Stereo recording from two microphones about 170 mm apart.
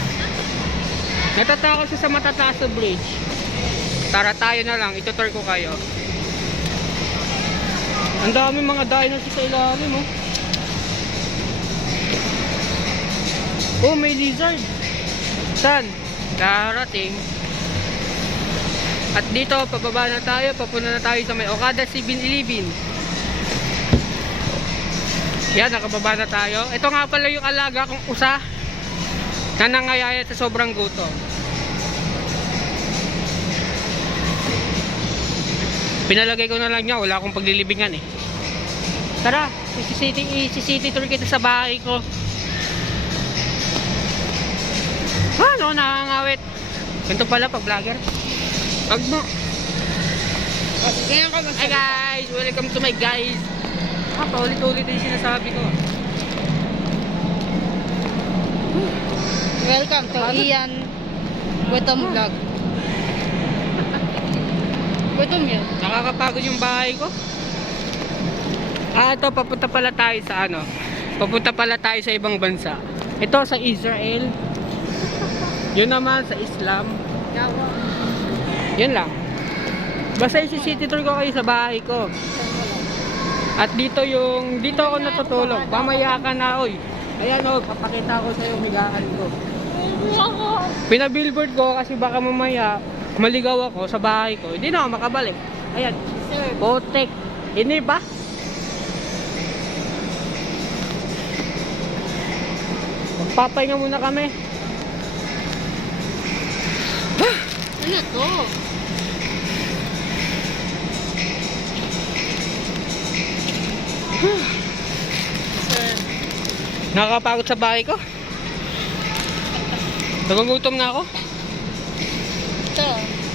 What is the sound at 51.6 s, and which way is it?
Speech, 10° left (ahead or behind).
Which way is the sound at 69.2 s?
15° left (ahead or behind).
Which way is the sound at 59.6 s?
25° right (ahead or behind).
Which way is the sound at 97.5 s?
10° right (ahead or behind).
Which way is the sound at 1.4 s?
45° left (ahead or behind).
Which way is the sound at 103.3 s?
10° right (ahead or behind).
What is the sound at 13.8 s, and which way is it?
Speech, 25° left (ahead or behind).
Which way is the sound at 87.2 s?
45° left (ahead or behind).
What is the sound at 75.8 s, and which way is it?
Speech, 35° left (ahead or behind).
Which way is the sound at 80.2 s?
10° right (ahead or behind).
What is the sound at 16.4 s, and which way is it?
Speech, 10° left (ahead or behind).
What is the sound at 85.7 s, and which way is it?
Speech, 20° left (ahead or behind).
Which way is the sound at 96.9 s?
30° right (ahead or behind).